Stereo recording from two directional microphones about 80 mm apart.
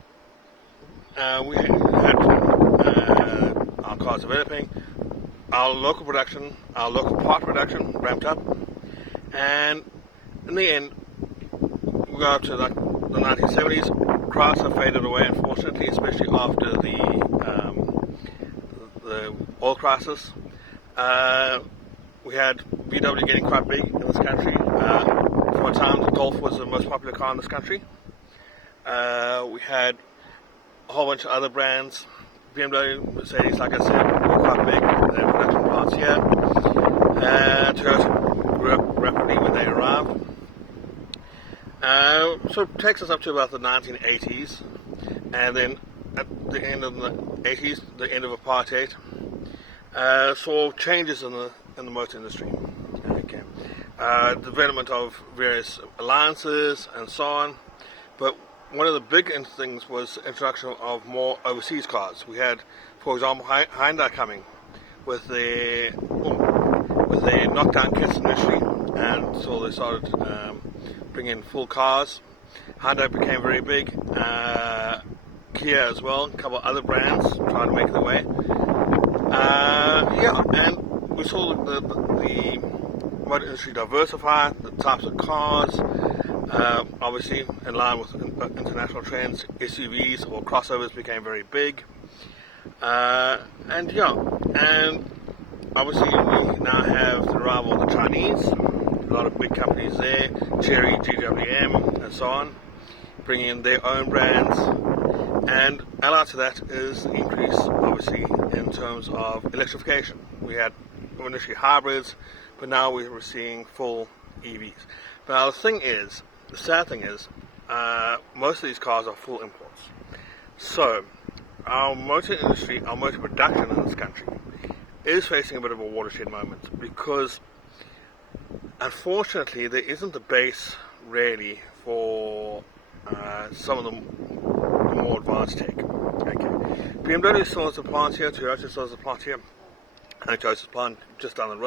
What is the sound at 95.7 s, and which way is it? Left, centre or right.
Speech, left.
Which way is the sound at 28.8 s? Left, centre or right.
Left.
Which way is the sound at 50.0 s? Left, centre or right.
Left.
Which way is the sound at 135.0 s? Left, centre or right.
Left.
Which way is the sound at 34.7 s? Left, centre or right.
Left.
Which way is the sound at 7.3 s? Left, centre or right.
Left.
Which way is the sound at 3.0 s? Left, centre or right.
Left.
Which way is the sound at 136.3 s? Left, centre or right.
Left.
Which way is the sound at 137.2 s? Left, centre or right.
Left.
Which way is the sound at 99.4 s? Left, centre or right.
Left.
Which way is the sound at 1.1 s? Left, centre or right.
Left.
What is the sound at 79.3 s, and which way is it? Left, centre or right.
Speech, left.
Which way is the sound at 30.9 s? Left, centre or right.
Left.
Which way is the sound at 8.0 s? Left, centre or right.
Left.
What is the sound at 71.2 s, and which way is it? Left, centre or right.
Speech, left.